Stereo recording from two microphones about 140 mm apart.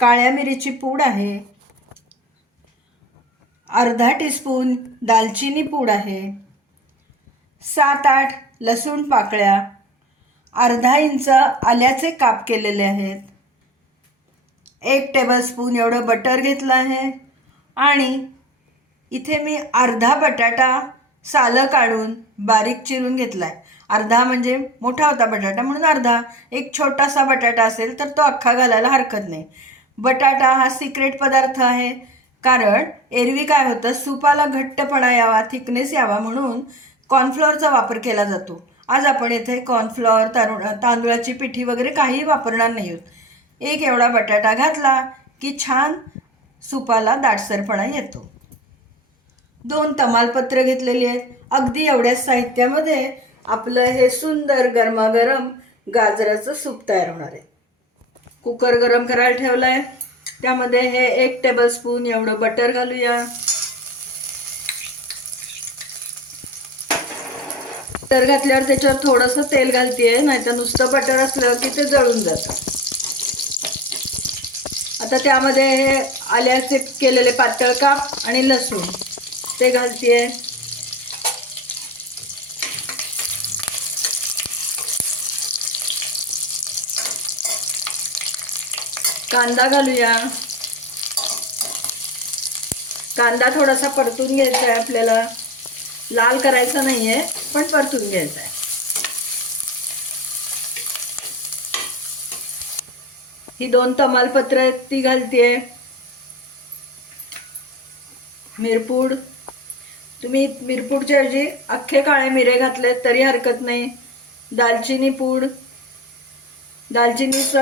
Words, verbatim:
काळ्या मिरीची पूड आहे, अर्धा टीस्पून दालचिनी पूड आहे, सात आठ लसूण पाकळ्या, अर्धा इंच आल्याचे काप केलेले आहेत, एक टेबलस्पून एवढं बटर घेतलं आहे आणि इथे मी अर्धा बटाटा सालं काढून बारीक चिरून घेतला आहे. अर्धा म्हणजे मोठा होता बटाटा म्हणून अर्धा, एक छोटासा बटाटा असेल तर तो अख्खा घालायला हरकत नाही. बटाटा हा सिक्रेट पदार्थ आहे, कारण एरवी काय होतं, सूपाला घट्टपणा यावा, थिकनेस यावा म्हणून कॉर्नफ्लॉवरचा वापर केला जातो. आज आपण इथे कॉर्नफ्लॉवर, तांदूळ तांदूळाची पिठी वगैरे काही वापरणार नाही आहोत. एक एवढा बटाटा घातला की छान सूपाला दाटसरपणा येतो. दोन तमालपत्र घेतलेली आहेत. अगदी एवढ्याच साहित्यामध्ये आपलं हे सुंदर गरमागरम गाजराचं सूप तयार होणार आहे. कुकर गरम करायला ठेवलं आहे, त्यामध्ये हे एक टेबलस्पून एवढं बटर घालूया. बटर घातल्यावर त्याच्यावर थोडंसं तेल घालते, नाही तर नुसतं बटर असलं की ते जळून जातं. आता त्यामध्ये हे आल्याचे केलेले पातळ काप आणि लसूण ते घालते. कांदा घालूया. कांदा थोडासा परतून घ्यायचा आहे आपल्याला, लाल करायचा नाही आहे पण परतून घ्यायचा आहे. ही दोन तमालपत्र आहेत ती घालतेय. मिरपूड, तुम्ही मिरपूडच्या ऐवजी अख्खे काळे मिरे घातलेत तरी हरकत नाही. दालचिनी पूड, दालचिनीचा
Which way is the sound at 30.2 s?
25° right (ahead or behind).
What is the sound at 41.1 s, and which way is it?
Speech, 60° right (ahead or behind).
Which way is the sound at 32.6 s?
20° right (ahead or behind).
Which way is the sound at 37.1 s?
25° right (ahead or behind).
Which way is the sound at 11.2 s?
15° right (ahead or behind).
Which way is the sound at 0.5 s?
20° right (ahead or behind).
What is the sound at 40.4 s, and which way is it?
A woman's voice, 25° right (ahead or behind).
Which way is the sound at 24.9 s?
20° right (ahead or behind).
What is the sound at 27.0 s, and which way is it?
A woman's voice, 20° right (ahead or behind).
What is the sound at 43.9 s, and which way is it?
A woman's voice, 25° right (ahead or behind).